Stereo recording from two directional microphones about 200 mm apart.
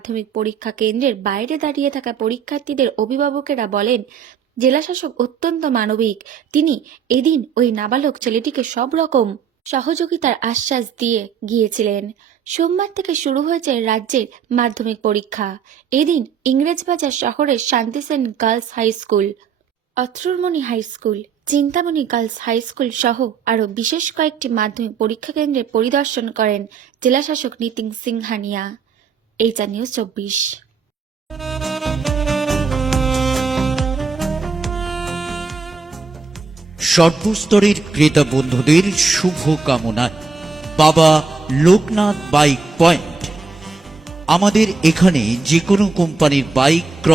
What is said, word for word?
মাধ্যমিক পরীক্ষা কেন্দ্রের বাইরে দাঁড়িয়ে থাকা পরীক্ষার্থীদের অভিভাবকেরা বলেন, জেলাশাসক অত্যন্ত মানবিক। তিনি এদিন ওই নাবালক ছেলেটিকে সব রকম সহযোগিতার আশ্বাস দিয়ে গিয়েছিলেন। সোমবার থেকে শুরু হয়েছে রাজ্যের মাধ্যমিক পরীক্ষা। এদিন ইংরেজবাজার শহরের শান্তিসেন girls high school, অত্রুরমণি high school, Chintamani girls high school সহ আরও বিশেষ কয়েকটি মাধ্যমিক পরীক্ষা কেন্দ্রে পরিদর্শন করেন জেলাশাসক নিতিন সিংহানিয়া। এইচআর নিউজ চব্বিশ। সর্বস্তরের ক্রেতা বন্ধুদের শুভ কামনা বাবা লোকনাথ বাইক পয়েন্ট। আমাদের এখানে যে কোনো কোম্পানির বাইক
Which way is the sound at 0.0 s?
40° right (ahead or behind).